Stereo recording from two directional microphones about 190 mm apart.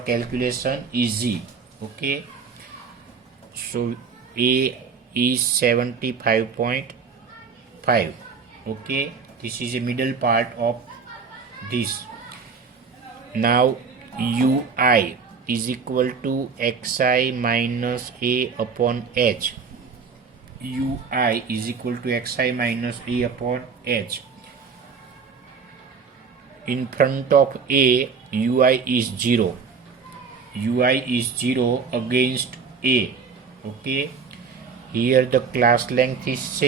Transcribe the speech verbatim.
calculation easy. Okay, so A is seventy-five point five. Okay, this is a middle part of this. Now ui is equal to xi minus a upon h. Ui is equal to xi minus a upon h. In front of a, ui is zero. Ui is zero against a. Okay, here the class length is same.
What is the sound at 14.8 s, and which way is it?
Speech, 50° right (ahead or behind).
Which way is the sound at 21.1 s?
50° right (ahead or behind).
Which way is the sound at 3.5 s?
50° right (ahead or behind).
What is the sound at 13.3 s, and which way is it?
Speech, 50° right (ahead or behind).